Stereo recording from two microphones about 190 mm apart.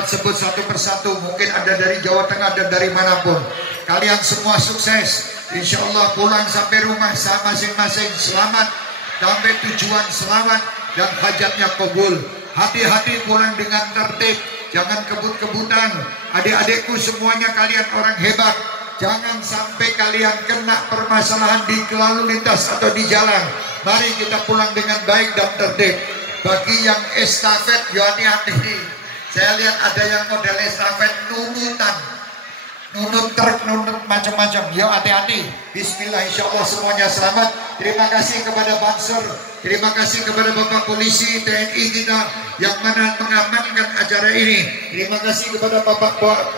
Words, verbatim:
Sebut satu persatu, mungkin ada dari Jawa Tengah dan dari manapun. Kalian semua sukses, insya Allah pulang sampai rumah masing-masing selamat, sampai tujuan selamat dan hajatnya kabul. Hati-hati pulang dengan tertib, jangan kebut-kebutan. Adik-adikku semuanya kalian orang hebat, jangan sampai kalian kena permasalahan di lalu lintas atau di jalan. Mari kita pulang dengan baik dan tertib. Bagi yang estafet, hati-hati. Saya lihat ada yang model estafet nunutan, nunut truk, nunut macam-macam. Yo hati-hati. Bismillah, insya Allah semuanya selamat. Terima kasih kepada Bansur, terima kasih kepada Bapak Polisi T N I kita yang mana mengamankan acara ini. Terima kasih kepada Bapak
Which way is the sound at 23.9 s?
65° right (ahead or behind).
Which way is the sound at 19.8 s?
65° right (ahead or behind).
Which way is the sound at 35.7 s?
50° right (ahead or behind).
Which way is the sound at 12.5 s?
60° right (ahead or behind).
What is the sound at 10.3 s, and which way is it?
A man's voice, 60° right (ahead or behind).